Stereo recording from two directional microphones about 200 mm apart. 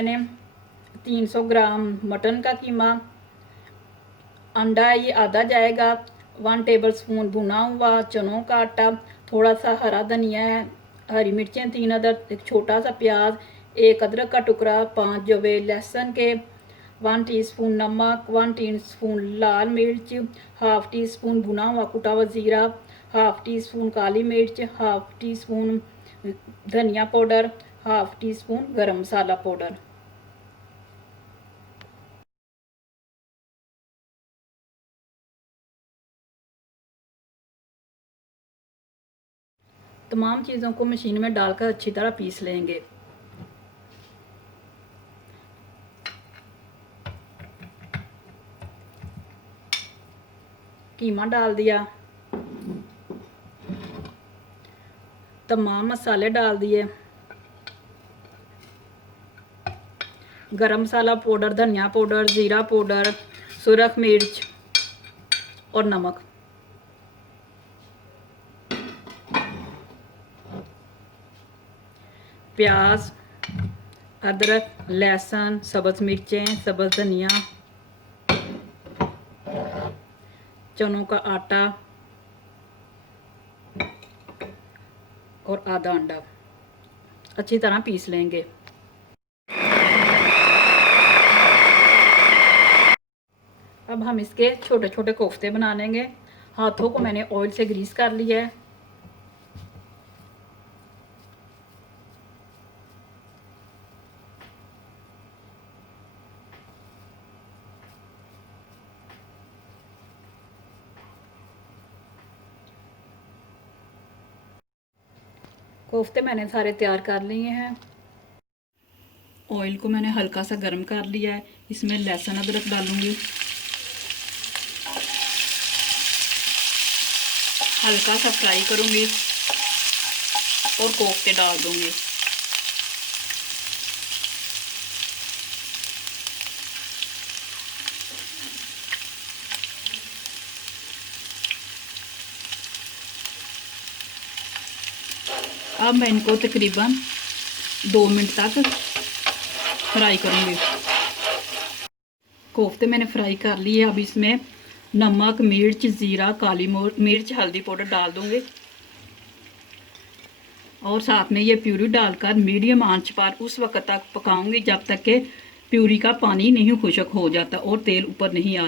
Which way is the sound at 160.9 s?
55° left (ahead or behind).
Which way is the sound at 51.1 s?
55° left (ahead or behind).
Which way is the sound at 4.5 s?
55° left (ahead or behind).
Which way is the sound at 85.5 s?
60° left (ahead or behind).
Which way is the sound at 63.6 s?
55° left (ahead or behind).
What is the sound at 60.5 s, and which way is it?
Speech, 60° left (ahead or behind).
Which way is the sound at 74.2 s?
60° left (ahead or behind).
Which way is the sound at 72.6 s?
60° left (ahead or behind).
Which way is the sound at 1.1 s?
55° left (ahead or behind).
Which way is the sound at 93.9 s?
60° left (ahead or behind).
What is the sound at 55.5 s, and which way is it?
Speech, 60° left (ahead or behind).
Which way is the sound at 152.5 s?
50° left (ahead or behind).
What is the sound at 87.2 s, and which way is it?
Speech, 55° left (ahead or behind).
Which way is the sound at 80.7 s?
60° left (ahead or behind).